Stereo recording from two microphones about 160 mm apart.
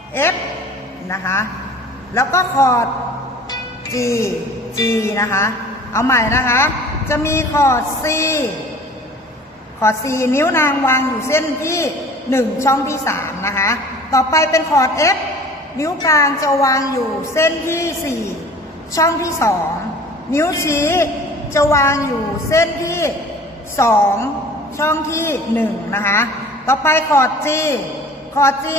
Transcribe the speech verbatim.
F นะคะแล้วก็คอร์ด G G นะคะเอาใหม่นะคะจะมีคอร์ด C คอร์ด C นิ้วนางวางอยู่เส้นที่หนึ่งช่องที่สามนะคะต่อไปเป็นคอร์ด F นิ้วกลางจะวางอยู่เส้นที่สี่ช่องที่สองนิ้วชี้จะวางอยู่เส้นที่สองช่องที่หนึ่งนะคะต่อไปคอร์ด G คอร์ด G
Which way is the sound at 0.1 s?
15° left (ahead or behind).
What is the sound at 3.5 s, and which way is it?
Music, 20° left (ahead or behind).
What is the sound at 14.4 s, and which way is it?
A woman's voice, 20° left (ahead or behind).